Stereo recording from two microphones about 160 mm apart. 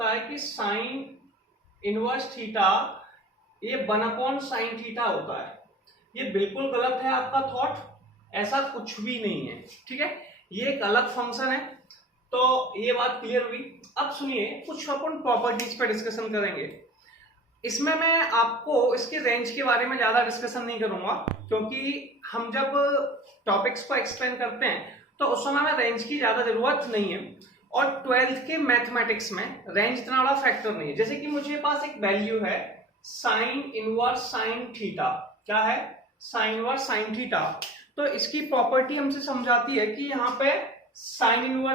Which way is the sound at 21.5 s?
20° left (ahead or behind).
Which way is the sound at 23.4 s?
15° left (ahead or behind).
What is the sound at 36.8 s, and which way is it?
Speech, 25° left (ahead or behind).